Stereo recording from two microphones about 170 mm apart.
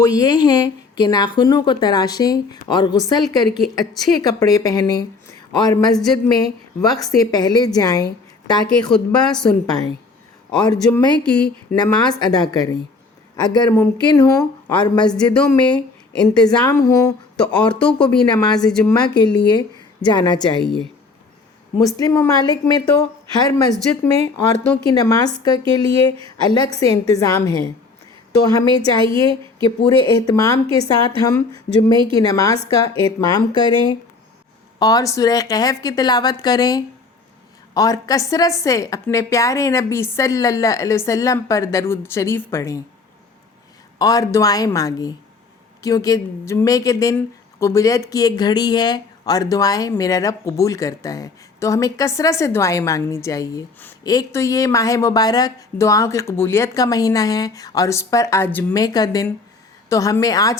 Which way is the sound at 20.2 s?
25° left (ahead or behind).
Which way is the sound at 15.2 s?
5° left (ahead or behind).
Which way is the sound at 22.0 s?
20° left (ahead or behind).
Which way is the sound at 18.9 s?
25° left (ahead or behind).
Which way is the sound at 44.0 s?
20° left (ahead or behind).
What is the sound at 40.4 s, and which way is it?
A woman's voice, 20° left (ahead or behind).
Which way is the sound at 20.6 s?
5° left (ahead or behind).